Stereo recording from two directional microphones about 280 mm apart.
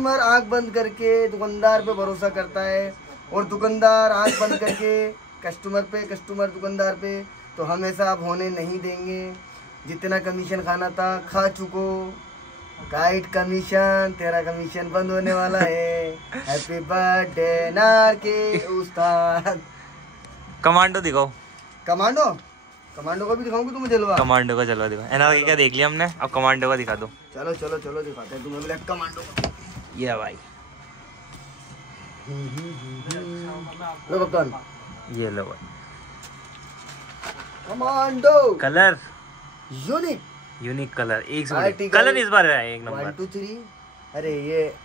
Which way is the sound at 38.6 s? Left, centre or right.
Centre.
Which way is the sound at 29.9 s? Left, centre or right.
Centre.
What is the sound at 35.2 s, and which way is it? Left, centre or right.
Speech, centre.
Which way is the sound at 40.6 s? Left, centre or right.
Centre.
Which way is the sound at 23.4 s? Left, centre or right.
Centre.